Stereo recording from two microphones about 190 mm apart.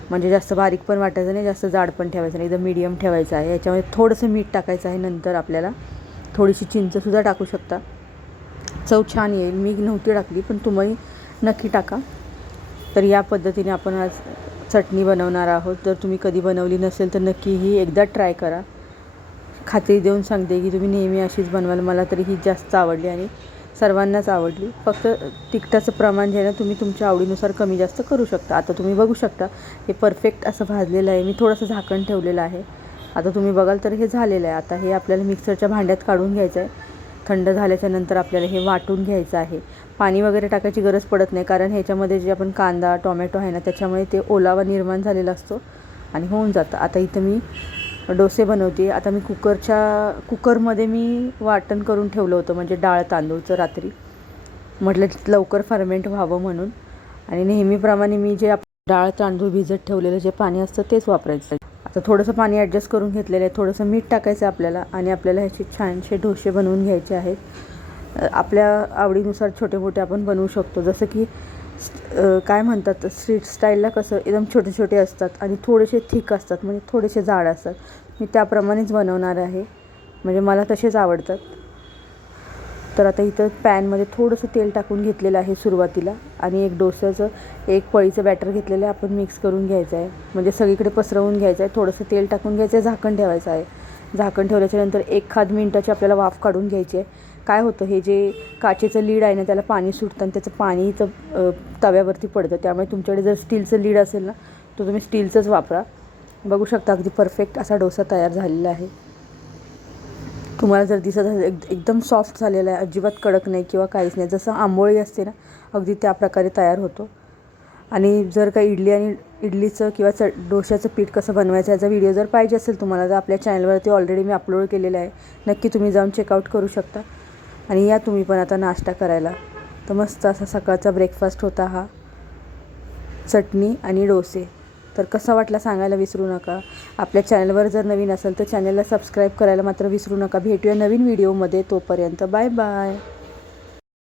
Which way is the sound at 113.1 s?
5° right (ahead or behind).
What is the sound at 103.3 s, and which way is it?
Speech, 10° left (ahead or behind).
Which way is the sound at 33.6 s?
10° right (ahead or behind).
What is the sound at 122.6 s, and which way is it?
Speech, 15° left (ahead or behind).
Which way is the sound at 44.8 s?
10° right (ahead or behind).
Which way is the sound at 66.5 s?
10° left (ahead or behind).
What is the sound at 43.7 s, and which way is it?
A woman's voice, 10° left (ahead or behind).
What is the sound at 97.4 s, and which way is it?
A woman's voice, 5° right (ahead or behind).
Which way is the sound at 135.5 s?
Centre (ahead or behind).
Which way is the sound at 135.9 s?
15° left (ahead or behind).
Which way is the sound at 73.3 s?
15° left (ahead or behind).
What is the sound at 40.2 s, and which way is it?
Speech, 10° right (ahead or behind).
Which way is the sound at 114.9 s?
10° left (ahead or behind).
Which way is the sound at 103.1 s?
10° right (ahead or behind).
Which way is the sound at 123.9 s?
15° left (ahead or behind).